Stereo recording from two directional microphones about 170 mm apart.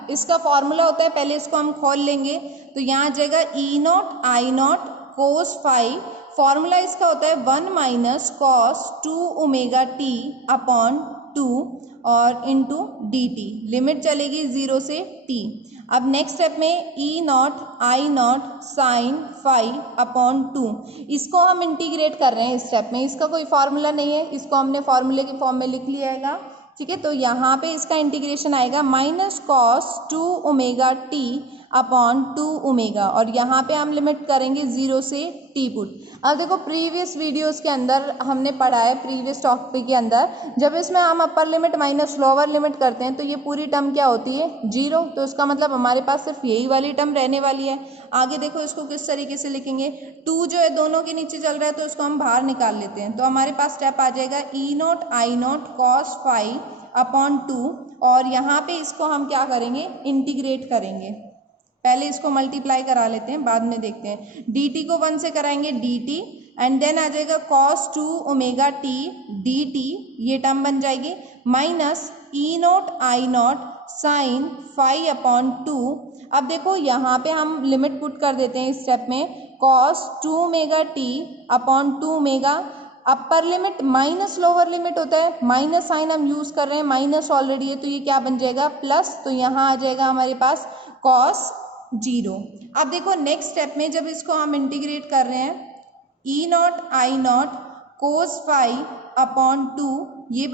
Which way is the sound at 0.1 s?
30° right (ahead or behind).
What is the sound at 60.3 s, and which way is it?
A woman's voice, 35° right (ahead or behind).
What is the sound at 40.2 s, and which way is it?
A woman's voice, 20° right (ahead or behind).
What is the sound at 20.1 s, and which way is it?
A woman's voice, 40° right (ahead or behind).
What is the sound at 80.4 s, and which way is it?
A woman's voice, 30° right (ahead or behind).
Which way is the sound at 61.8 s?
50° right (ahead or behind).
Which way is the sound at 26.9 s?
30° right (ahead or behind).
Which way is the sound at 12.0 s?
45° right (ahead or behind).